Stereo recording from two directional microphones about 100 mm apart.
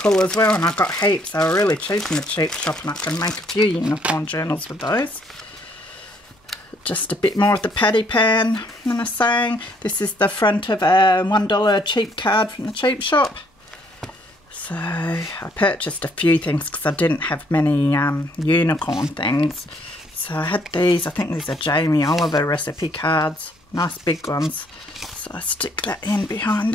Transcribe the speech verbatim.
cool as well, and I got heaps. They were really cheap in the cheap shop, and I can make a few unicorn journals with those. Just a bit more of the Paddy Pan, and I'm saying this is the front of a one dollar cheap card from the cheap shop. So I purchased a few things because I didn't have many um, unicorn things. So I had these, I think these are Jamie Oliver recipe cards, nice big ones. So I stick that in behind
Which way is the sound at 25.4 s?
15° left (ahead or behind).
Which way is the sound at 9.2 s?
50° left (ahead or behind).